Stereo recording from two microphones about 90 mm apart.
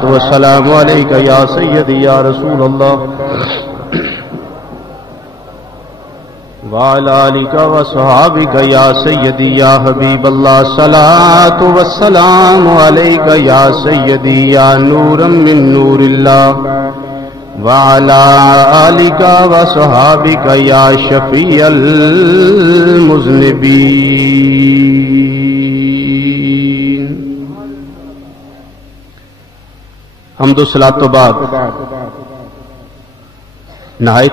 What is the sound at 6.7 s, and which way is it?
A man's voice, 45° right (ahead or behind).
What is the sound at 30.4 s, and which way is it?
A man's voice, 50° right (ahead or behind).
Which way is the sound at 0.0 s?
50° right (ahead or behind).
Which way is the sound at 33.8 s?
45° right (ahead or behind).